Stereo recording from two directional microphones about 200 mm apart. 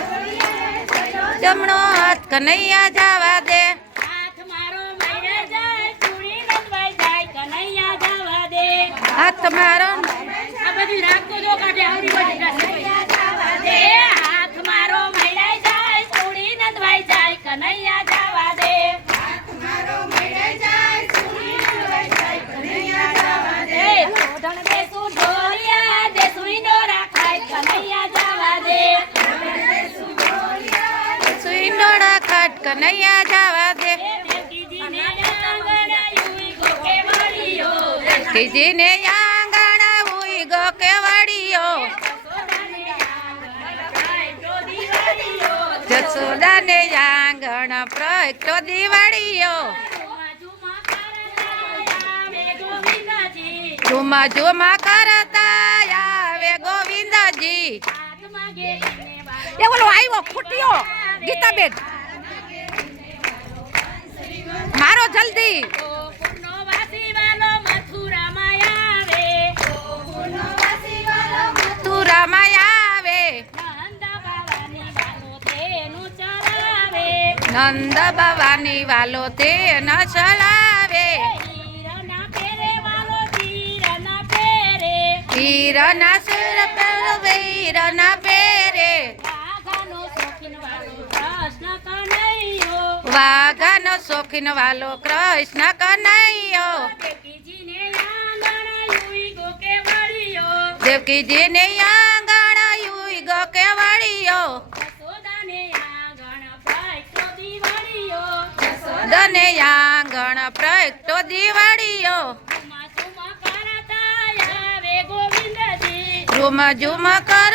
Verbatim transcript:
જમણો હાથ કનૈયા જવા દે, હાથ મારો મૈરે જાય ચૂડી નંદવાઈ જાય કનૈયા જવા દે, હાથ મારો આ બધી રાખતો જો કાઢે આવડી બધી કનૈયા જવા દે, હાથ મારો મૈરે જાય ચૂડી નંદવાઈ જાય કનૈયા જવા દે, હાથ મારો મૈરે જાય ચૂડી નંદવાઈ જાય કનૈયા જવા દે, ધણ દેસુ ઢોલિયા દેસુ ઈંડોરા ખાય કનૈયા જવા દે, ઈંડોરા ખાટ કનૈયા જવા દે, દેવકીજીને આંગણા ઉઈ ગો કેવડિયો, જસોદાને આંગણ પ્રગટો દિવાળીયો, ઝુમા ઝુમા કરતા આવે ગોવિંદજી, એ બોલો આવ્યો ફૂટ્યો ગીતાબેન મારો જલ્દી, મથુરામાં આવે નંદ બાવાની વાલો તે ન ચલાવે, વીરના સિર પર વીરના પેરે, વાઘાનો શોખીન વાલો કૃષ્ણ કનૈયો, દેવકીજીને આંગણ યુઈ ગો કેવડિયો, જસોદાને આંગણ પ્રગટો દિવાળીયો, ઝુમ ઝુમ કર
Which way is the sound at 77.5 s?
5° right (ahead or behind).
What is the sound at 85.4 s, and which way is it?
Child singing, 5° right (ahead or behind).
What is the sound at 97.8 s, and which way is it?
Clapping, 45° right (ahead or behind).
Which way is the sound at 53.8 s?
5° right (ahead or behind).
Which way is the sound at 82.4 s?
35° left (ahead or behind).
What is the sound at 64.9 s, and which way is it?
A woman's voice, 5° right (ahead or behind).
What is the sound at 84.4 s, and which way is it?
Female singing, 25° left (ahead or behind).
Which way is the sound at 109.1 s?
Centre (ahead or behind).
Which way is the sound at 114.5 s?
30° left (ahead or behind).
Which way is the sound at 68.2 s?
70° left (ahead or behind).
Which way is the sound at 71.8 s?
Centre (ahead or behind).